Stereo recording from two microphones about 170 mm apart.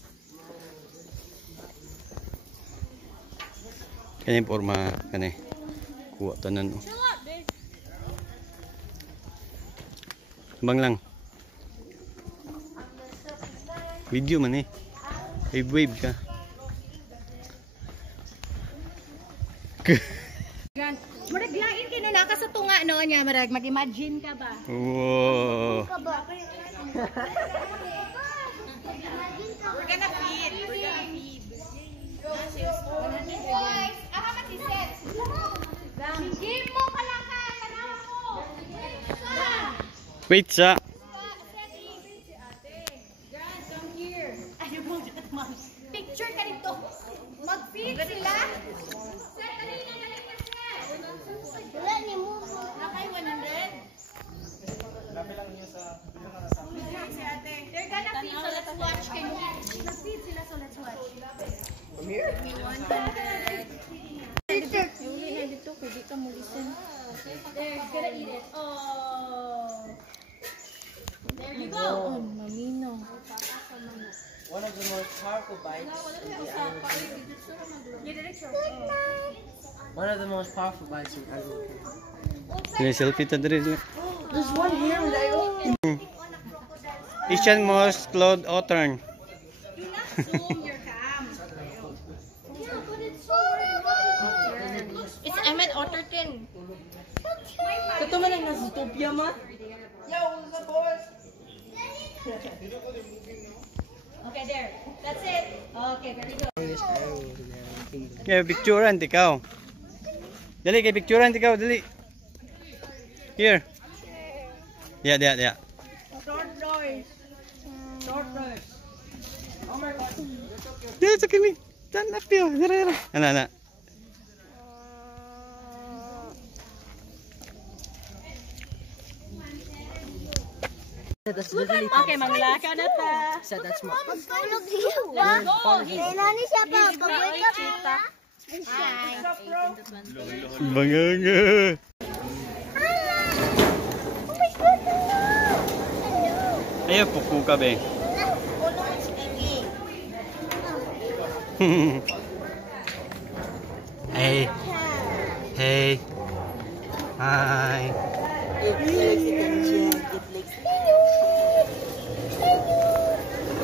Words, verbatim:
Kanya forma kani kuha tanan. Bang lang. Video man eh. Wave wave ka. Murag lain kay na naka sa tunga no nya murag mag-imagine ka ba? Wow. Ka ba? We're gonna feed. We're gonna feed. Boys, aha man si Seth. Sige mo kalaka tanaw ko. Wait sa. Guys, come here. Ayo mo dito ma'am. Picture ka dito. Mag-feed sila. Seth, dali na dali na Seth. Wala ni mo. Nakay one hundred. Labi lang niya sa bilang na sa. Si ate. They're gonna feed so let's watch. Can you mag-feed sila so let's watch. Come here. one hundred. Yuli na dito ko di ka mo listen. They're gonna eat it. Oh. There you go. Oh, mamino. One of the most powerful bites. One of the most powerful bites in agriculture. Can you selfie ta diri? There's one here with I Asian most cloud autumn. Do not zoom your cam. Yeah, but it's so weird. It's I meant Otterton. Ito man ang Zootopia ma? Yo, what's up boys? Okay, there. That's it. Okay, very good. Yeah, picturean ikaw. Dali kay picturean ikaw, dali. Here. Yeah, yeah, yeah. Short noise. Short noise. Oh my god. Dali sa kini. Dan up yo. Dara dara. Ana ana. Okay, manglaka na ta. So that's my. Nani siya pa? Banganga. Ayo pupu ka be. Hey. Hey. Hi. It looks like a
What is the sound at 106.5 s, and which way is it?
A child's voice, 60° left (ahead or behind).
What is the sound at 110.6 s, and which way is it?
A man's voice, 5° right (ahead or behind).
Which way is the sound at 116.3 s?
55° right (ahead or behind).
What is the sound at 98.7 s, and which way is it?
A woman's voice, 35° left (ahead or behind).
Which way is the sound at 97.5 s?
30° left (ahead or behind).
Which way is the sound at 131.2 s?
40° left (ahead or behind).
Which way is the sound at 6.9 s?
80° left.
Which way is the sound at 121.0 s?
Centre (ahead or behind).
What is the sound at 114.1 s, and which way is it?
Children playing, 50° right (ahead or behind).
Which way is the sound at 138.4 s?
50° right (ahead or behind).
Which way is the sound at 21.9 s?
45° left (ahead or behind).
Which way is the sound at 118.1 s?
60° right (ahead or behind).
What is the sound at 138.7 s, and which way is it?
A child's voice, 75° right (ahead or behind).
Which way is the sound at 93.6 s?
50° left (ahead or behind).